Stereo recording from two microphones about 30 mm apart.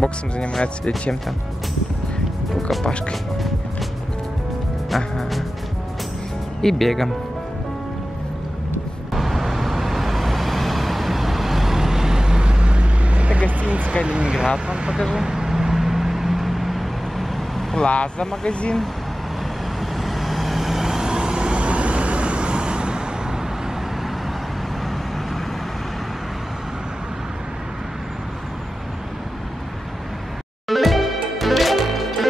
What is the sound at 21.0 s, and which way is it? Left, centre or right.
Vehicle, right.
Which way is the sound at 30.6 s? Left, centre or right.
Centre.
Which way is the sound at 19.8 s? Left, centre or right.
Centre.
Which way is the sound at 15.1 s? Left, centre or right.
Centre.